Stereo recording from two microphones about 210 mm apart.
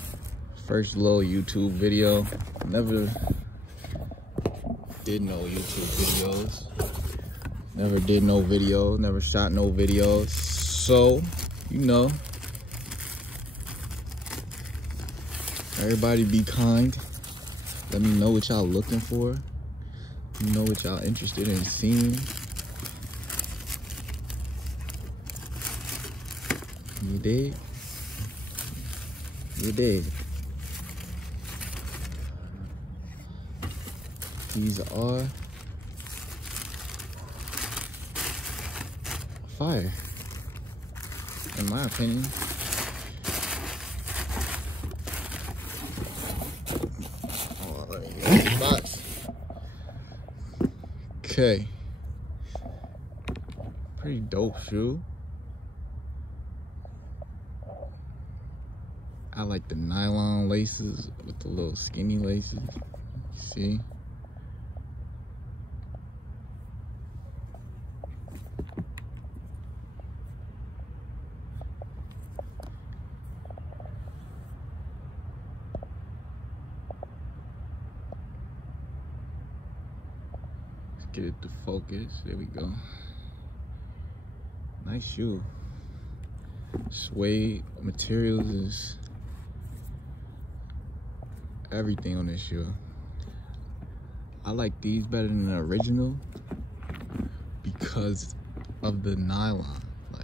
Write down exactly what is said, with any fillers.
First little YouTube video. Never did no YouTube videos. Never did no videos. Never shot no videos. So, you know, everybody be kind. Let me know what y'all looking for. Let me know what y'all interested in seeing. You dig? You dig? These are fire, in my opinion. Oh, let me get this box. Okay. Pretty dope shoe. I like the nylon laces with the little skinny laces. See? Get it to focus. There we go. Nice shoe. Suede materials is everything on this shoe. I like these better than the original because of the nylon.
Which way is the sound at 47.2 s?
30° right (ahead or behind).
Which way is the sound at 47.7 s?
15° right (ahead or behind).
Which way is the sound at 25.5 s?
5° left (ahead or behind).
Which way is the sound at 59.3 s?
10° right (ahead or behind).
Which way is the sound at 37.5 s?
5° right (ahead or behind).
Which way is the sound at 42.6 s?
5° right (ahead or behind).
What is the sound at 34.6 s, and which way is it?
Speech, 15° right (ahead or behind).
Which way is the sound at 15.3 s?
5° right (ahead or behind).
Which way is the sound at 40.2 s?
10° left (ahead or behind).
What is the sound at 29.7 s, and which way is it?
Speech, 10° right (ahead or behind).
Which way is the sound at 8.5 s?
15° right (ahead or behind).